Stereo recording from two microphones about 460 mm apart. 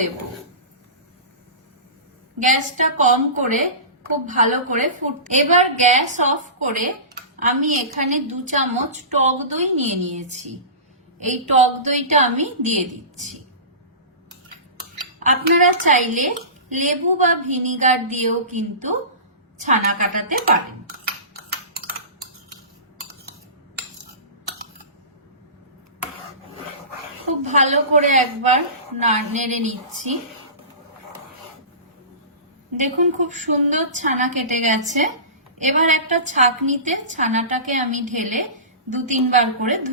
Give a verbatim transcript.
দেব। গ্যাসটা কম করে খুব ভালো করে ফুট। এবার গ্যাস অফ করে আমি এখানে দু চামচ টক দই নিয়ে নিয়েছি। এই টক দইটা আমি দিয়ে দিচ্ছি। আপনারা চাইলে লেবু বা ভিনিগার দিয়েও কিন্তু ছানা কাটাতে পারেন। খুব ভালো করে একবার নেড়ে নিচ্ছি। দেখুন খুব সুন্দর ছানা কেটে গেছে। এবার একটা ছাঁকনিতে ছানাটাকে আমি ঢেলে দু তিনবার করে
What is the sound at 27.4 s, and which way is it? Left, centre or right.
A woman's voice, centre.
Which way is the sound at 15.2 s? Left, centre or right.
Centre.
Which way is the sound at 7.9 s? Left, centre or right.
Centre.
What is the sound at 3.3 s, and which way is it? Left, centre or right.
A woman's voice, centre.